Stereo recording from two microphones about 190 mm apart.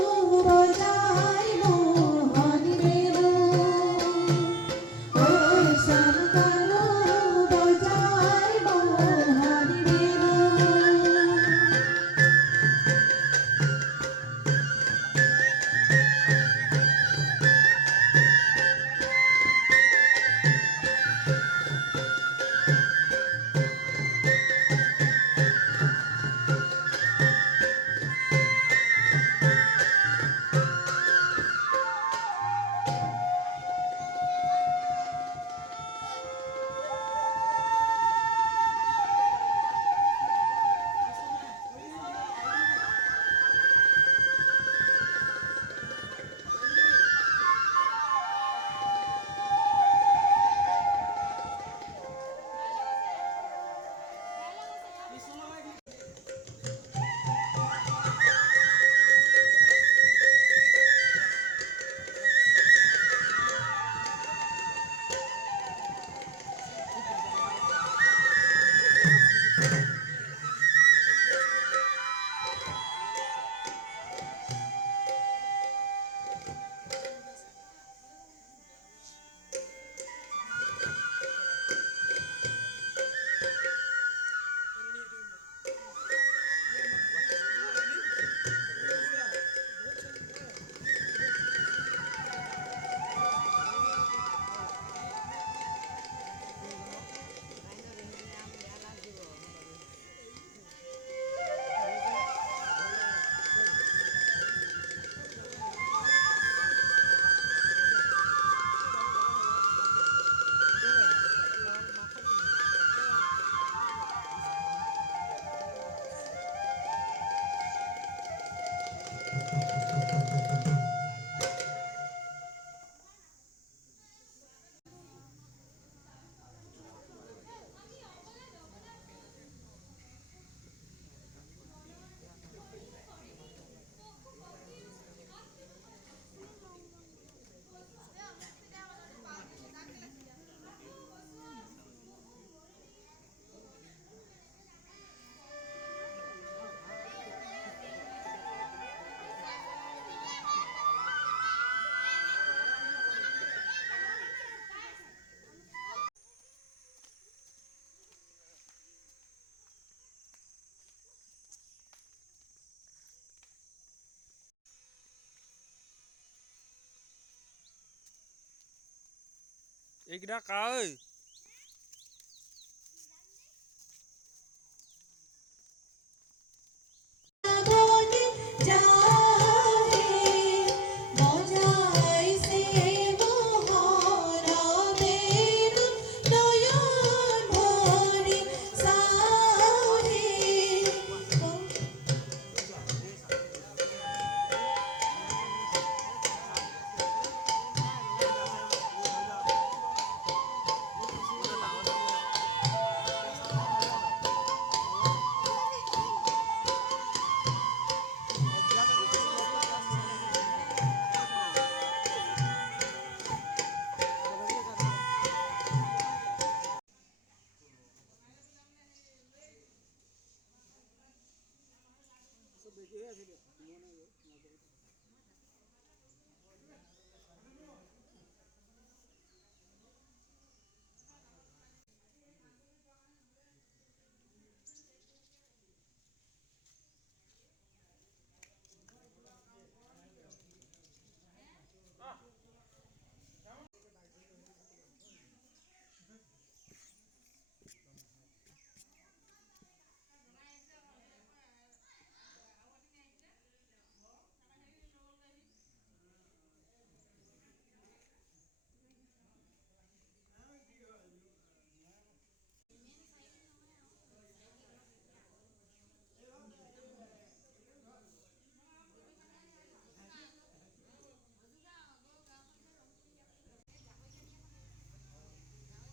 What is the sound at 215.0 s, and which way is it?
Music, 45° left (ahead or behind).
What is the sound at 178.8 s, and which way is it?
Music, 35° left (ahead or behind).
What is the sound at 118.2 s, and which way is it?
Music, 40° left (ahead or behind).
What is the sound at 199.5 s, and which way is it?
Music, 30° left (ahead or behind).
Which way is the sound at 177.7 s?
40° left (ahead or behind).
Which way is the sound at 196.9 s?
40° left (ahead or behind).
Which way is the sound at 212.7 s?
90° left.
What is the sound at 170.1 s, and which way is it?
Speech, 20° left (ahead or behind).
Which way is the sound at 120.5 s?
40° left (ahead or behind).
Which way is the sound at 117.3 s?
80° left.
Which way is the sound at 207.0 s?
35° left (ahead or behind).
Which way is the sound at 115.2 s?
40° left (ahead or behind).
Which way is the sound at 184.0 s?
40° left (ahead or behind).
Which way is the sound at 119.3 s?
40° left (ahead or behind).